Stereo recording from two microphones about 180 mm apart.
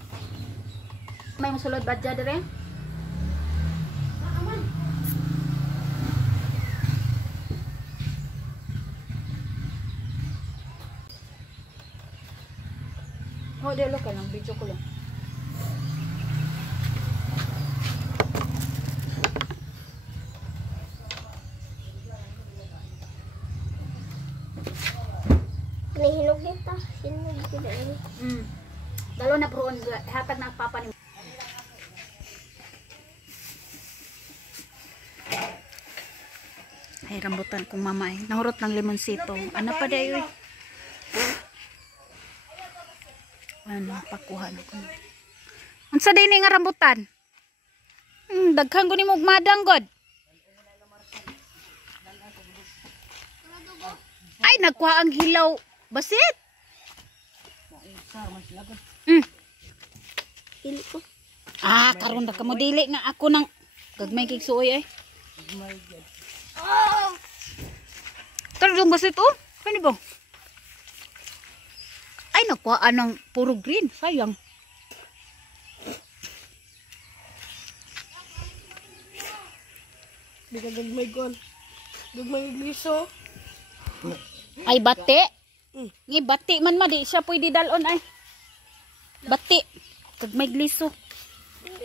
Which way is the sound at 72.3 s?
Centre (ahead or behind).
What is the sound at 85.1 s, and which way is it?
A child's voice, 20° right (ahead or behind).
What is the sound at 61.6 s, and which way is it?
Speech, 25° right (ahead or behind).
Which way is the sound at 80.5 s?
35° left (ahead or behind).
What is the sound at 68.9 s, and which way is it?
Speech, 5° left (ahead or behind).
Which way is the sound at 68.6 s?
Centre (ahead or behind).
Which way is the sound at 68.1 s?
20° left (ahead or behind).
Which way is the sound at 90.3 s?
10° right (ahead or behind).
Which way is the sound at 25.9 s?
55° right (ahead or behind).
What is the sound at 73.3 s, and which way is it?
Speech, 35° right (ahead or behind).